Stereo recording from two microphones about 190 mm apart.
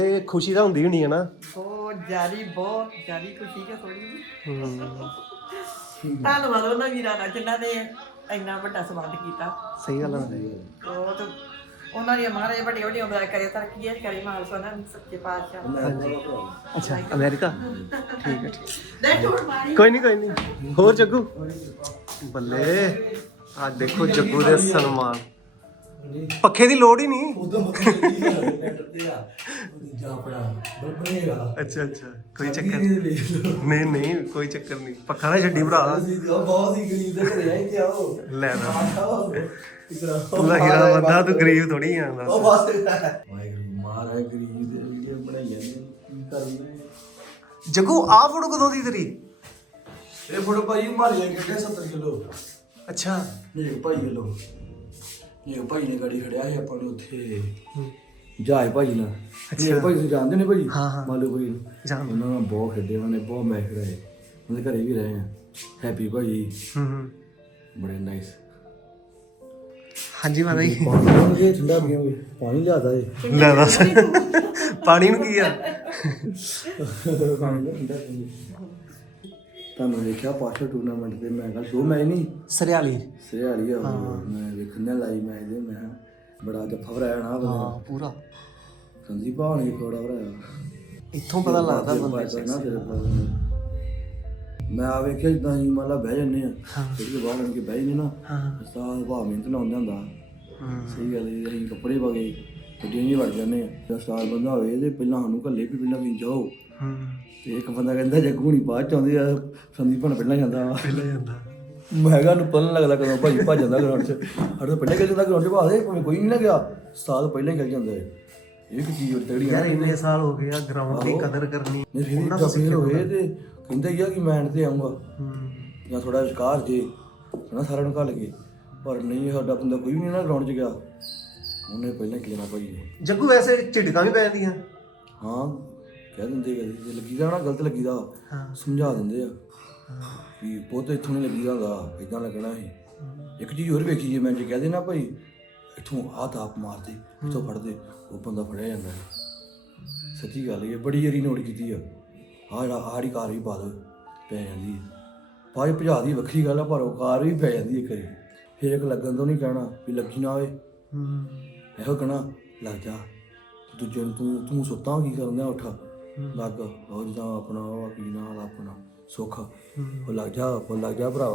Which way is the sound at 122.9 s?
5° right (ahead or behind).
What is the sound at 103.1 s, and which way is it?
A man's voice, centre (ahead or behind).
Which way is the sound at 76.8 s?
5° right (ahead or behind).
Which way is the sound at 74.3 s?
15° right (ahead or behind).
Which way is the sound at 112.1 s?
10° right (ahead or behind).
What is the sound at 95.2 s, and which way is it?
A man's voice, 15° right (ahead or behind).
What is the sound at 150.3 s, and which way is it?
Speech, centre (ahead or behind).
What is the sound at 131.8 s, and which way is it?
Speech, 5° right (ahead or behind).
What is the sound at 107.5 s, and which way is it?
A man's voice, centre (ahead or behind).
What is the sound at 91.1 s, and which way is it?
Speech, 25° right (ahead or behind).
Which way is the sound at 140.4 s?
Centre (ahead or behind).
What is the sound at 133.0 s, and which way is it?
A man's voice, 15° left (ahead or behind).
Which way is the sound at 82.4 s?
30° right (ahead or behind).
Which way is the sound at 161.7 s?
5° right (ahead or behind).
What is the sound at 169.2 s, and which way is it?
A man's voice, centre (ahead or behind).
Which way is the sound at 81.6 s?
10° right (ahead or behind).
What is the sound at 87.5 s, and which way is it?
Speech, 25° right (ahead or behind).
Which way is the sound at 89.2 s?
20° right (ahead or behind).